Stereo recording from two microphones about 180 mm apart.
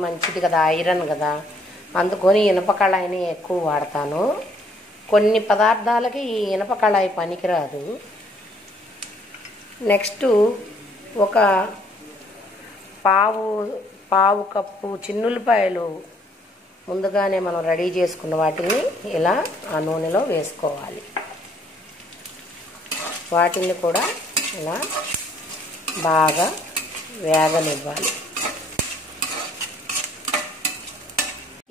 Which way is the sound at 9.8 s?
10° left (ahead or behind).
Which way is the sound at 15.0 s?
5° right (ahead or behind).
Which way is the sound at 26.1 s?
Centre (ahead or behind).